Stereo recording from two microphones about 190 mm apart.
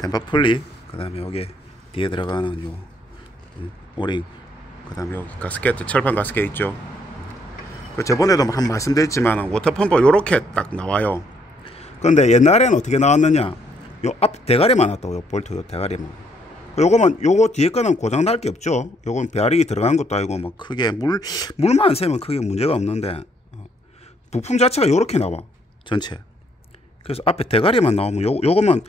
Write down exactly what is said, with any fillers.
템퍼 풀리, 그 다음에 여기 뒤에 들어가는 요 음, 오링, 그 다음에 여기 가스켓, 철판 가스켓 있죠. 그 저번에도 한 말씀드렸지만 워터펌프 요렇게 딱 나와요. 근데 옛날에는 어떻게 나왔느냐, 요 앞 대가리만 나왔다고. 요 볼트 요 대가리만. 요거만, 요거 뒤에 거는 고장 날 게 없죠. 요건 베어링이 들어간 것도 아니고 뭐 크게 물 물만 새면 크게 문제가 없는데, 어, 부품 자체가 요렇게 나와 전체. 그래서 앞에 대가리만 나오면 요, 요거만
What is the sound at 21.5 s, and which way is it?
A man's voice, 35° left (ahead or behind).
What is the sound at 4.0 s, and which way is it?
Speech, 25° left (ahead or behind).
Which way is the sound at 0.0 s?
20° left (ahead or behind).